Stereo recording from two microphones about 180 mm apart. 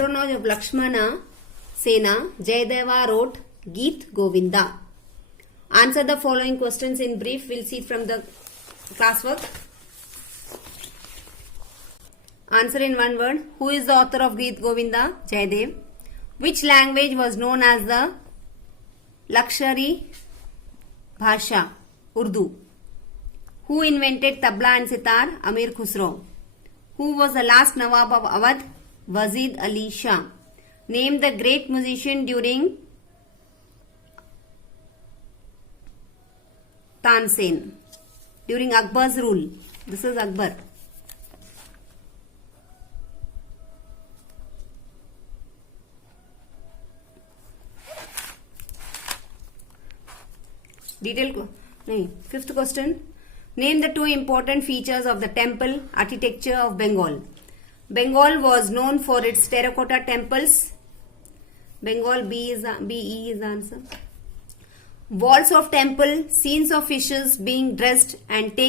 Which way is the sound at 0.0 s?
50° left (ahead or behind).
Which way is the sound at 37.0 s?
50° left (ahead or behind).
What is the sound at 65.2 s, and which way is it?
A woman's voice, 50° left (ahead or behind).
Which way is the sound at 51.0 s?
45° left (ahead or behind).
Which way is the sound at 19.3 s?
50° left (ahead or behind).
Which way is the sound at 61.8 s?
45° left (ahead or behind).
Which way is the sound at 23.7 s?
50° left (ahead or behind).